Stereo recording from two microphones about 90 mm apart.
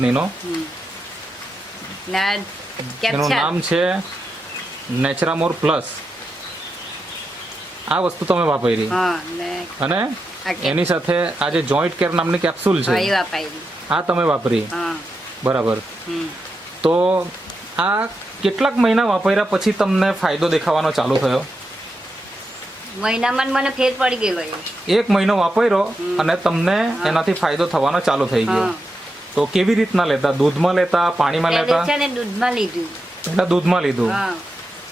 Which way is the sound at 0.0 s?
15° right (ahead or behind).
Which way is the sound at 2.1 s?
Centre (ahead or behind).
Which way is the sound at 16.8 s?
15° right (ahead or behind).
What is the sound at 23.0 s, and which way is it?
A woman's voice, 10° right (ahead or behind).